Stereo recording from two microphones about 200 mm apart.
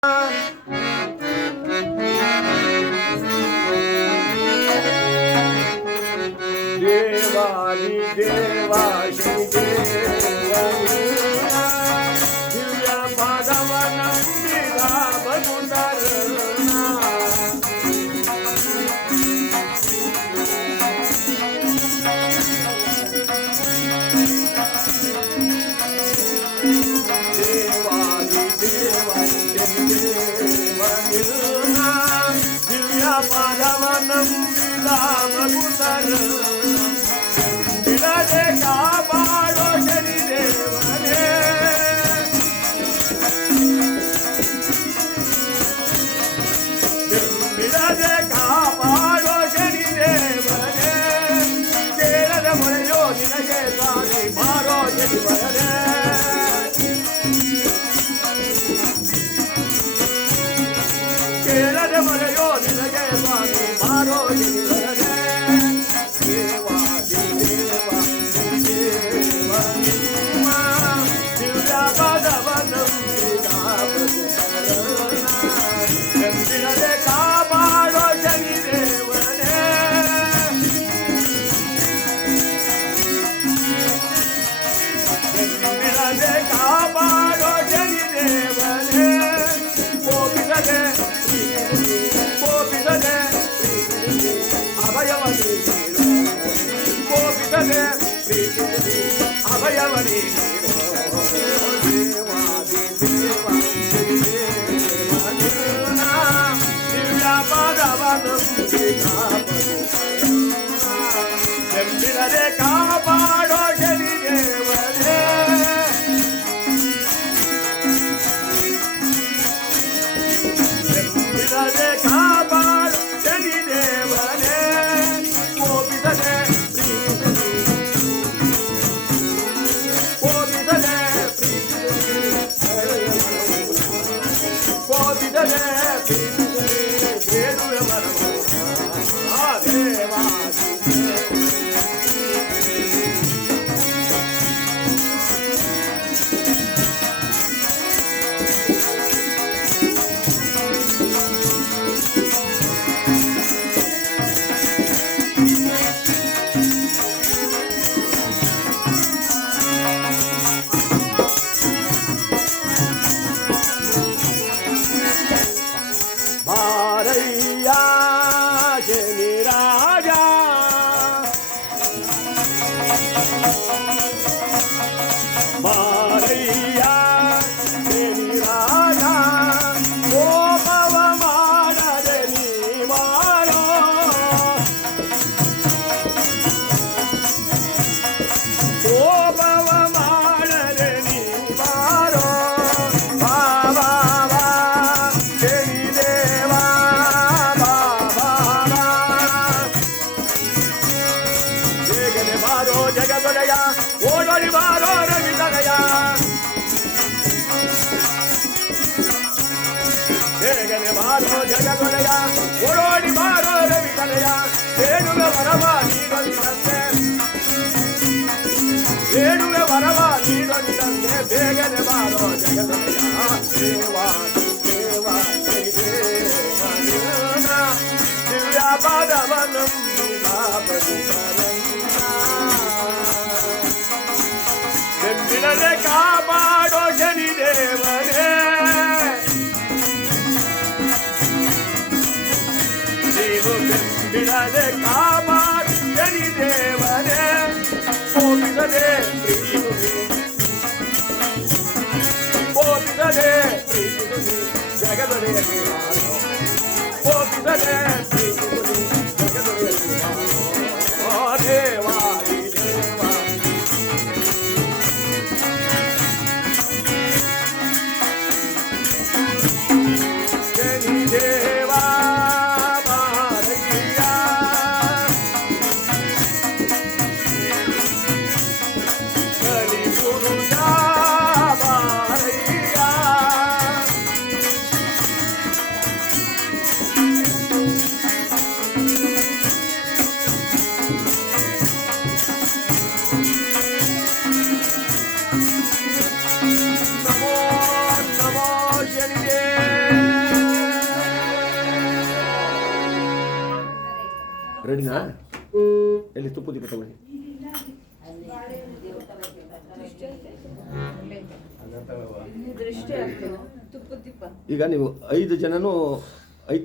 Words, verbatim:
देवानी देवाशी देवानी दिव्या पादवनंदिता बगुंदरना देवानी देवाशी देवानी दिव्या पादवनंदिता बगुंदरना काबाड़ो शनि देवने बिराजे काबाड़ो शनि देवने केरद मुरयो निनगे स्वामी मारो शनि वरने केरद मुरयो निनगे स्वामी मारो शनि वरने अभयवनी देवादी देवा देवाना दिव्या पादवनंदिता चंद्ररे कापाडो शनि देवने चंद्ररे कापाडो शनि देवने कोपितने ಮಾರಯ್ಯ ರಾಜ ಕೋಪವ ಮಾಡದೆ ನೀ ಮಾಡೋ ಕೋಪವ ಮಾಡದೆ ನೀ ಮಾಡೋ ಬಾಬಾ ದೇವಾ ಬಾಬಾ ಬೇಗನೆ ಬಾರೋ ಜಗದೊಡೆಯ ಓಡೋಡಿ ಬಾರೋ ರವಿತನಯ ಬೇಗನೆ ಬಾರೋ ಜಗದೊಡೆಯ ಓಡೋಡಿ ಬಾರೋ ರವಿತನಯ ಬೇಡುವೆ ವರವ ನೀಡೊಂದಿದಂತೆ ಬೇಡುವೆ ವರವ ನೀಡೊಂದಿದಂತೆ ಬೇಗನೆ ಬಾರೋ ಜಗದೊಡೆಯ ದೇವಾ ದೇವಾ ದಿವ್ಯ ಪಾದವನ್ನು ಬೆಂಬಿಡದೆ ಕಾಪಾಡೋ ಶನಿದೇವನೇ ನೀನು ಬೆಂಬಿಡದೆ ಕಾಪಾಡು ಶನಿದೇವನೇ ಕೋಪಿಸದೆ ಪ್ರೀತಿಸುವೆ ಕೋಪಿಸದೆ ಪ್ರೀತಿಸುವೆ ಜಗದೊಡೆಯಲ್ಲಿ ಮಾರೋ ಕೋಪಿಸದೆ ಪ್ರೀತಿಸುವೆ ಜಗದೊಡೆಯಲ್ಲಿ ಮಾರೋ ದೇವಾದಿ ದೇವ ದೇವಾ ಮಾರಯ್ಯ ಕಲಿ ಪುರುಷ ಮಾರಯ್ಯ ನಮೋ ನಮೋ ಶನಿದೇವ ರೆಡಿನಾ ಎಲ್ಲಿ ತುಪ್ಪು ದೀಪ ತಗೊಳ್ಳಿ ಈಗ ನೀವು ಐದು ಜನನು ಐದು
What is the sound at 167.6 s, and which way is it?
Music, 20° left (ahead or behind).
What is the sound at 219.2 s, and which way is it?
Music, 10° left (ahead or behind).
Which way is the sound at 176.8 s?
45° left (ahead or behind).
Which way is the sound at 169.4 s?
40° left (ahead or behind).